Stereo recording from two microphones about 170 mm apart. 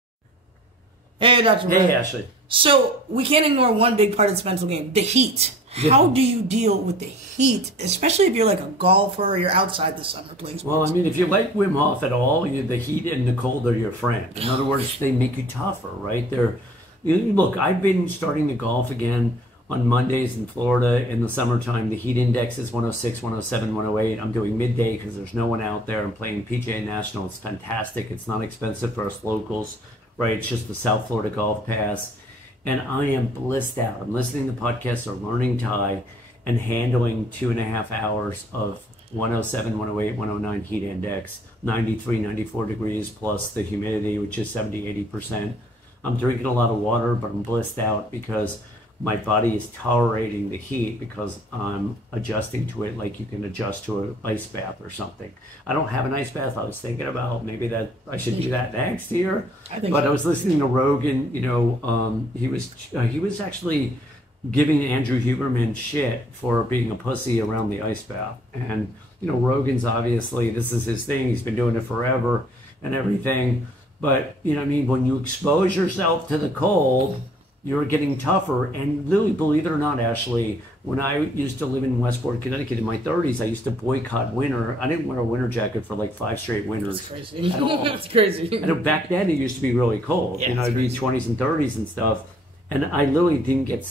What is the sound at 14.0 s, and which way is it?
Speech, 5° right (ahead or behind).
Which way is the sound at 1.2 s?
30° right (ahead or behind).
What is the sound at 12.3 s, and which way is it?
Speech, 10° left (ahead or behind).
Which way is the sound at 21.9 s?
10° left (ahead or behind).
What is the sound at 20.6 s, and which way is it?
Speech, 20° right (ahead or behind).